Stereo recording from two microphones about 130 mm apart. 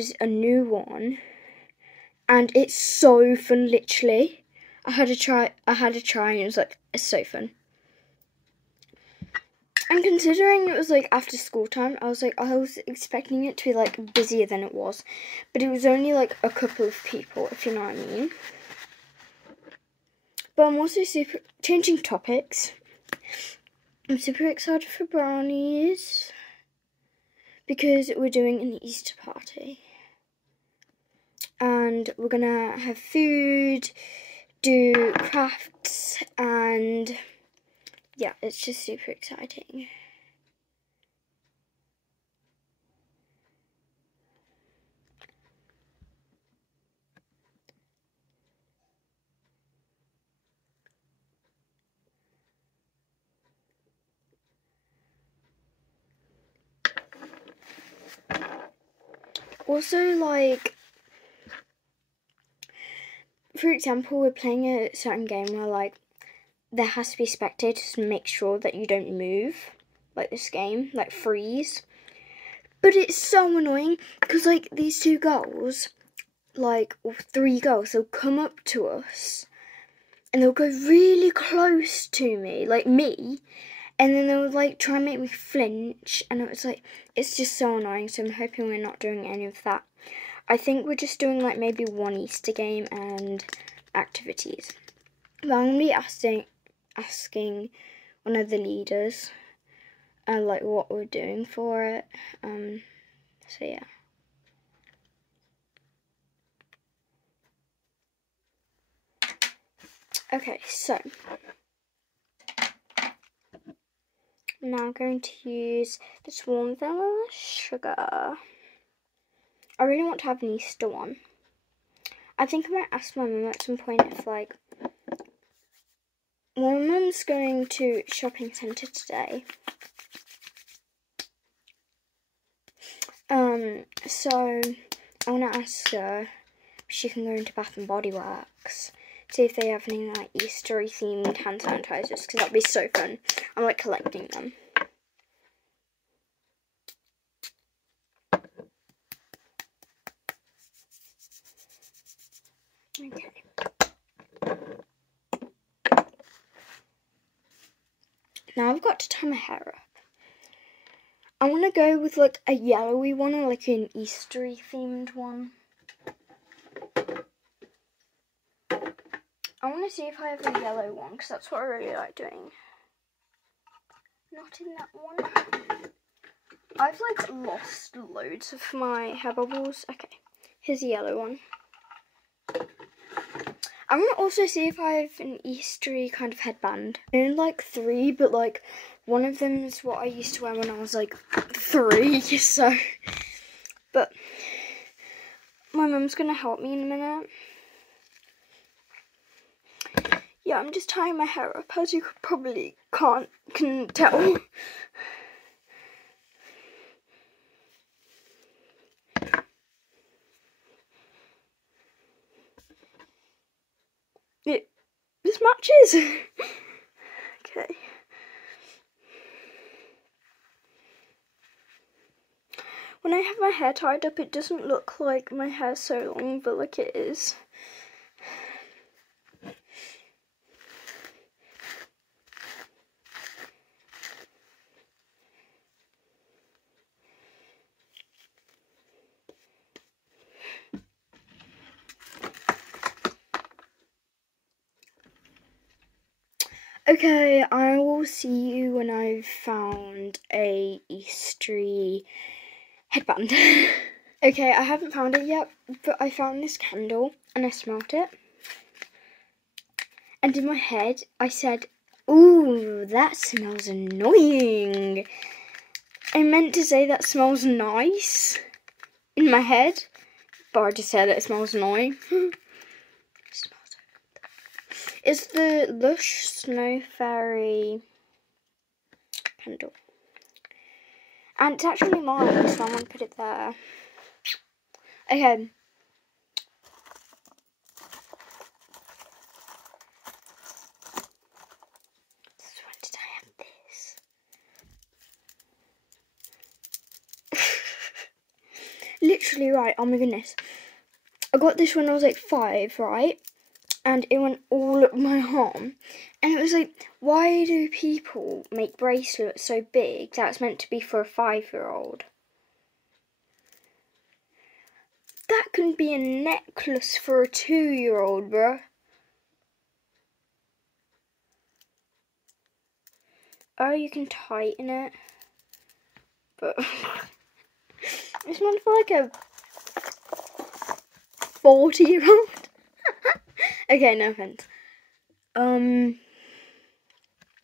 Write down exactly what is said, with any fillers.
There's a new one, and it's so fun. Literally, I had a try. I had a try, and it was like it's so fun. And considering it was like after school time, I was like I was expecting it to be like busier than it was, but it was only like a couple of people, if you know what I mean. But I'm also super changing topics. I'm super excited for brownies because we're doing an Easter party, and we're gonna have food, do crafts, and yeah, it's just super exciting. Also, like, for example, we're playing a certain game where, like, there has to be spectators to make sure that you don't move, like this game, like freeze. But it's so annoying, because, like, these two girls, like, or three girls, they'll come up to us, and they'll go really close to me, like me, and then they'll, like, try and make me flinch, and it's, like, it's just so annoying, so I'm hoping we're not doing any of that. I think we're just doing, like, maybe one Easter game and activities. But I'm going to be asking, asking one of the leaders, uh, like, what we're doing for it, um, so, yeah. Okay, so now I'm going to use this warm vanilla sugar. I really want to have an Easter one. I think I might ask my mum at some point if, like, my mum's going to shopping centre today. Um, so I want to ask her if she can go into Bath and Body Works, see if they have any, like, Easter-y themed hand sanitizers, because that'd be so fun. I'm, like, collecting them. Okay. Now I've got to tie my hair up. I want to go with, like, a yellowy one, or, like, an Easter-y themed one. I want to see if I have a yellow one, because that's what I really like doing. Not in that one. I've like lost loads of my hair bubbles. Okay, here's the yellow one. I'm gonna also see if I have an Eastery kind of headband. I own like three, but like one of them is what I used to wear when I was like three, so. But my mum's gonna help me in a minute. Yeah, I'm just tying my hair up, as you probably can't can tell. It, this matches. Okay. When I have my hair tied up, it doesn't look like my hair's so long, but like it is. Okay, I will see you when I've found a Eastery headband. Okay, I haven't found it yet, but I found this candle and I smelt it. And in my head, I said, ooh, that smells annoying. I meant to say that smells nice in my head, but I just said that it smells annoying. It's the Lush Snow Fairy candle. And it's actually mine, so I'm going to put it there. Okay. So when did I have this? Literally, right, oh my goodness. I got this when I was like five, right? And it went all up my arm. And it was like, why do people make bracelets so big that's meant to be for a five-year-old? That can be a necklace for a two-year-old, bruh. Oh, you can tighten it. But it's meant for like a forty-year-old. Okay, no offense. Um,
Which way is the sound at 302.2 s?
50° left (ahead or behind).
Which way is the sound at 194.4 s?
35° right (ahead or behind).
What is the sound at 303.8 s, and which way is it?
Speech, 50° right (ahead or behind).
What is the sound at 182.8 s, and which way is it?
Wood, 10° right (ahead or behind).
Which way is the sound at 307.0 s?
50° right (ahead or behind).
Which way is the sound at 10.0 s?
45° right (ahead or behind).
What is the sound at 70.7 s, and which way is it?
Speech, 50° right (ahead or behind).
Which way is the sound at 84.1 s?
55° right (ahead or behind).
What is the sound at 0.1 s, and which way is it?
Speech, 45° right (ahead or behind).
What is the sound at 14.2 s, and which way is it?
Speech, centre (ahead or behind).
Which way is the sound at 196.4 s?
Centre (ahead or behind).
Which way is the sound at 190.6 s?
5° left (ahead or behind).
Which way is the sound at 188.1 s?
75° right (ahead or behind).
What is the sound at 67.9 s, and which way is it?
Speech, 45° right (ahead or behind).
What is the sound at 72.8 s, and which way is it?
Speech, 40° right (ahead or behind).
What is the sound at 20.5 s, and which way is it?
Speech, 50° right (ahead or behind).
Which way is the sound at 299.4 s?
50° right (ahead or behind).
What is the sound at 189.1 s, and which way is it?
A woman's voice, 50° right (ahead or behind).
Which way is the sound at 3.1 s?
40° right (ahead or behind).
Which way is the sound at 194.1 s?
55° right (ahead or behind).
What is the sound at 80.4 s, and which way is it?
Speech, 45° right (ahead or behind).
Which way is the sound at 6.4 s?
50° left (ahead or behind).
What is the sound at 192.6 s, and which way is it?
Speech, 55° right (ahead or behind).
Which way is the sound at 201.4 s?
30° left (ahead or behind).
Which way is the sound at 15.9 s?
55° right (ahead or behind).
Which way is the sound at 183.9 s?
55° right (ahead or behind).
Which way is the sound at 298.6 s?
45° right (ahead or behind).